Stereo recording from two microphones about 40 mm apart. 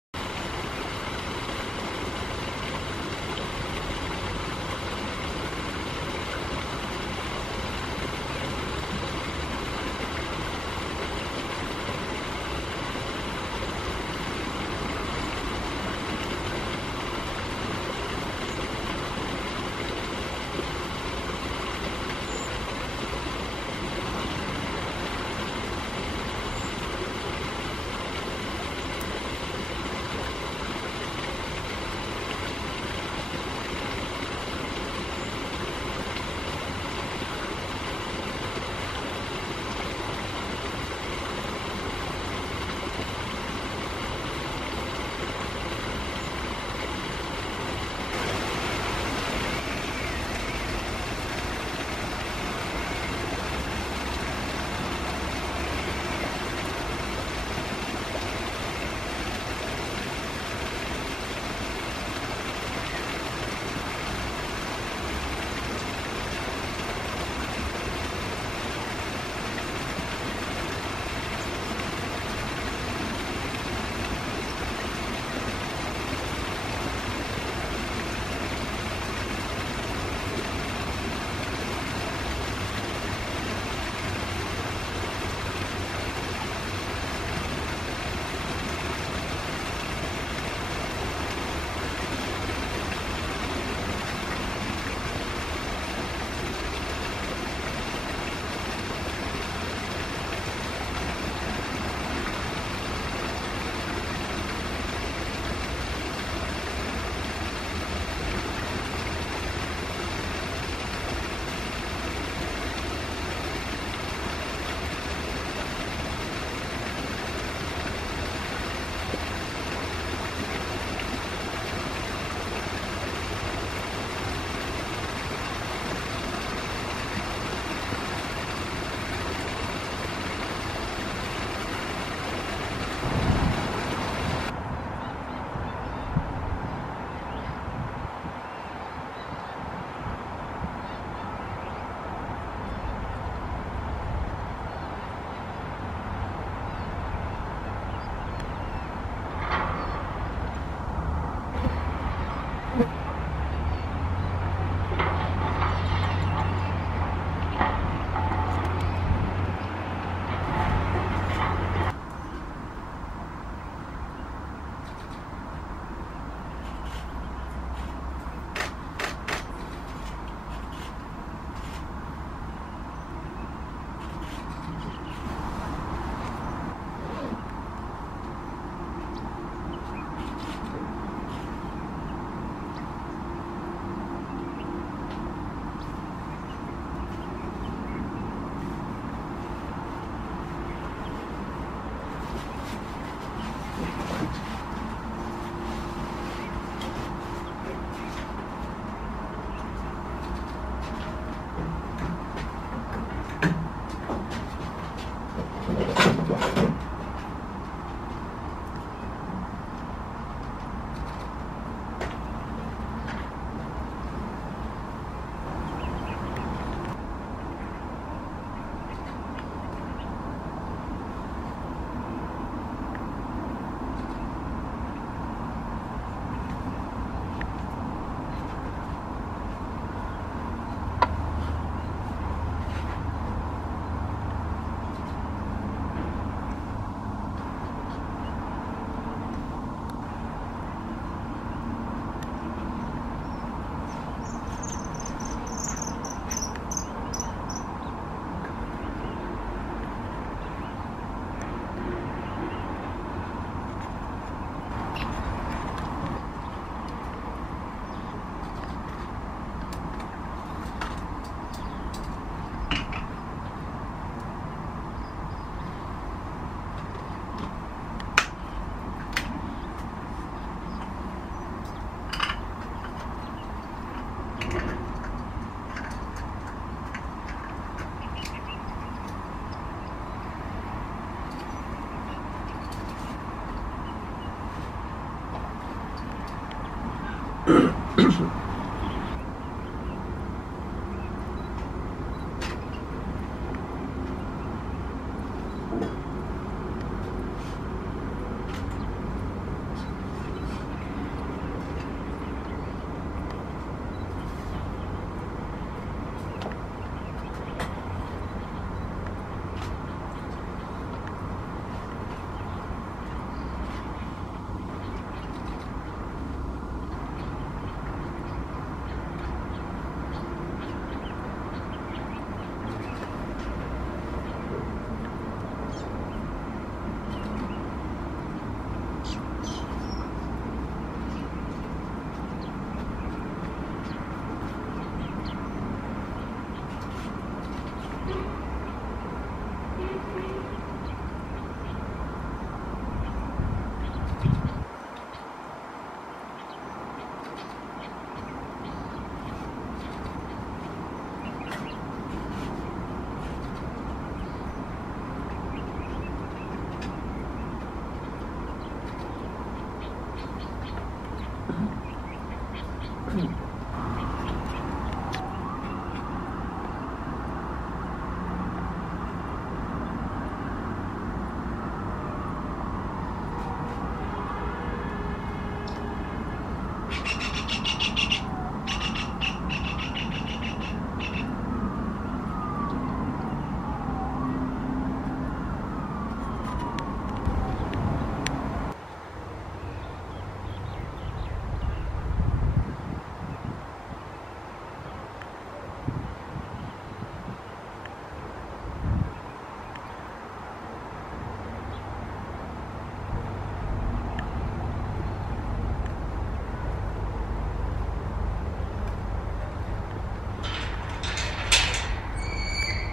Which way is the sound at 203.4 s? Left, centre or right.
Centre.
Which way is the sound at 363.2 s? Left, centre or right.
Centre.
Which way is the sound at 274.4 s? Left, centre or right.
Centre.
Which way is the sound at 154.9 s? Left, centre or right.
Centre.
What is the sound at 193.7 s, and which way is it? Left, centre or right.
Vehicle, centre.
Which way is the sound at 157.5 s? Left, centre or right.
Centre.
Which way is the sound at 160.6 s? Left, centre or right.
Centre.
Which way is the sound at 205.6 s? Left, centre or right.
Centre.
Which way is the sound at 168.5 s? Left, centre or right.
Centre.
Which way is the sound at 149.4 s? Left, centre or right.
Centre.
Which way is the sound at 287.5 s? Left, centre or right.
Centre.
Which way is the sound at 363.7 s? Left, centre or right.
Centre.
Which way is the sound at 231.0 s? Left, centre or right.
Centre.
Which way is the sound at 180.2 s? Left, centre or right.
Centre.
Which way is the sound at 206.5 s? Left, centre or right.
Centre.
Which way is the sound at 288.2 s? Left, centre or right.
Centre.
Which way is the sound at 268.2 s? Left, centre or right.
Centre.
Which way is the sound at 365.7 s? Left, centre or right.
Centre.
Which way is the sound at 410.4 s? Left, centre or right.
Centre.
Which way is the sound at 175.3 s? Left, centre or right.
Centre.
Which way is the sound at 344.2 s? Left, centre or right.
Centre.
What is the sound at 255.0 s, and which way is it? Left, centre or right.
Vehicle, centre.